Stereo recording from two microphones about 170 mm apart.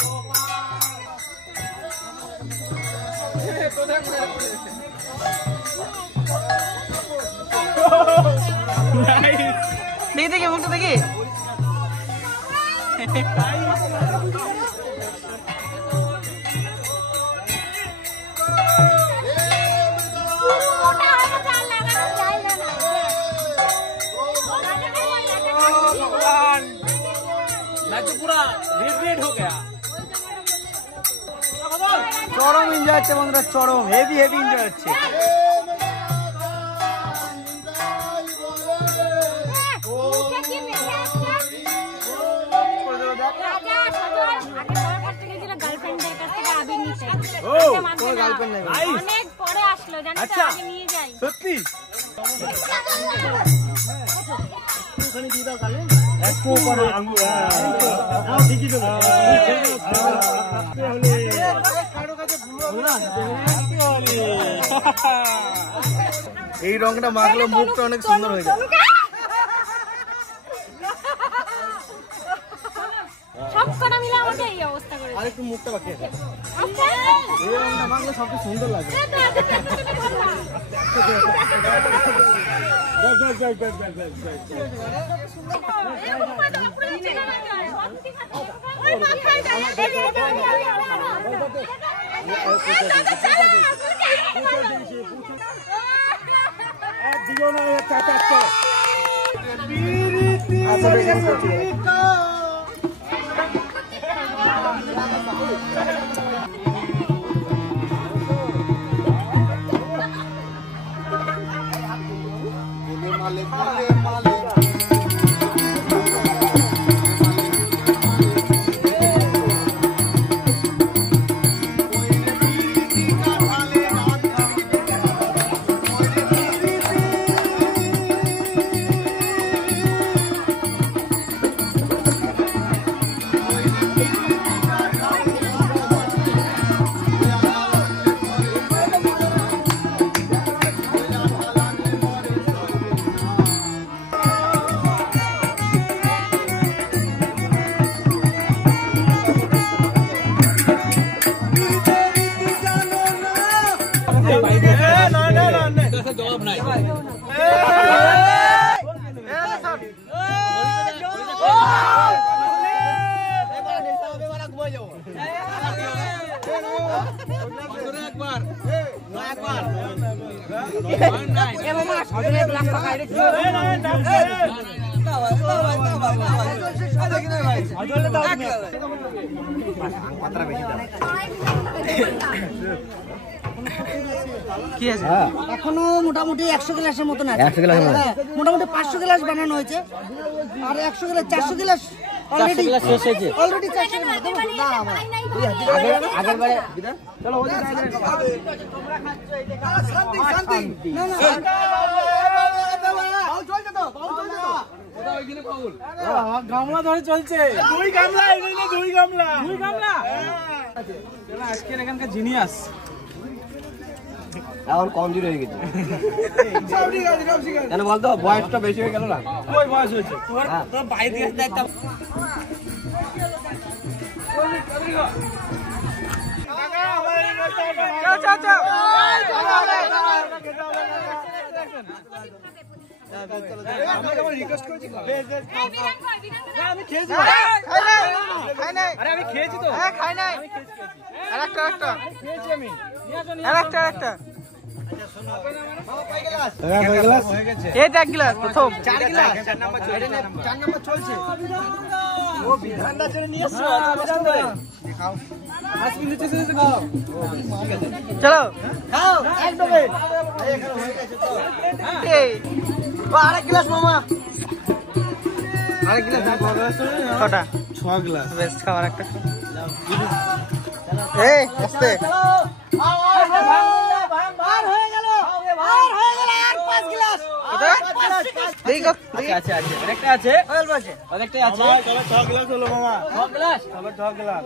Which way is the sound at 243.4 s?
15° left (ahead or behind).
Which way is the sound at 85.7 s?
70° left (ahead or behind).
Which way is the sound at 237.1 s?
20° left (ahead or behind).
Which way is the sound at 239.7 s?
20° left (ahead or behind).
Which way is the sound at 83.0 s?
40° right (ahead or behind).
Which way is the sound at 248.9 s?
65° left (ahead or behind).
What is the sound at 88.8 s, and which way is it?
Speech, 75° left (ahead or behind).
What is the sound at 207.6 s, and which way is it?
A man's voice, 50° left (ahead or behind).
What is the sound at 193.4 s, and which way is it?
Speech, centre (ahead or behind).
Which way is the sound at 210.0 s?
65° left (ahead or behind).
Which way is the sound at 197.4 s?
75° left (ahead or behind).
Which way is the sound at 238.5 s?
20° left (ahead or behind).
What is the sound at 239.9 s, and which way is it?
Speech, 5° left (ahead or behind).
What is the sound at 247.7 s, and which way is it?
Speech, 10° left (ahead or behind).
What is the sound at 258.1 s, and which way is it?
Speech, 10° left (ahead or behind).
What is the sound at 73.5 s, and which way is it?
Music, 30° left (ahead or behind).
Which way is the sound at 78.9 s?
70° left (ahead or behind).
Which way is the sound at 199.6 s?
55° left (ahead or behind).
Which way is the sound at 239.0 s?
70° left (ahead or behind).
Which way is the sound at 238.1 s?
40° left (ahead or behind).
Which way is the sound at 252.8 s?
45° left (ahead or behind).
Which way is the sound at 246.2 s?
35° left (ahead or behind).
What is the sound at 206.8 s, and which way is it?
Speech, 35° right (ahead or behind).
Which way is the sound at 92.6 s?
75° left (ahead or behind).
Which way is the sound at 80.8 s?
40° right (ahead or behind).